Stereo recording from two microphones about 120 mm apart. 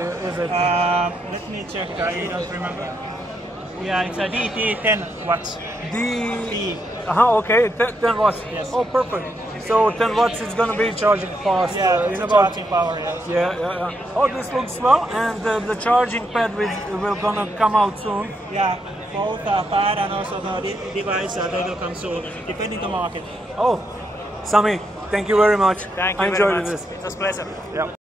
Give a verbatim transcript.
Was it? Uh, let me check. I don't remember. Yeah, it's a D T ten watts. D. Uh huh. Okay, ten watts. Yes. Oh, perfect. So ten watts is gonna be charging fast. Yeah, uh, in about charging power. Yes. Yeah, yeah, yeah. Oh, this looks well, and uh, the charging pad will will gonna come out soon. Yeah, both uh, pad and also the device uh, they will come soon, depending on the market. Oh, Sami, thank you very much. Thank you I enjoyed very much. This. It was a pleasure. Yeah.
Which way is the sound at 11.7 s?
30° right (ahead or behind).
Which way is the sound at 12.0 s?
15° right (ahead or behind).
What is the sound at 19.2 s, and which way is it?
Speech, 45° right (ahead or behind).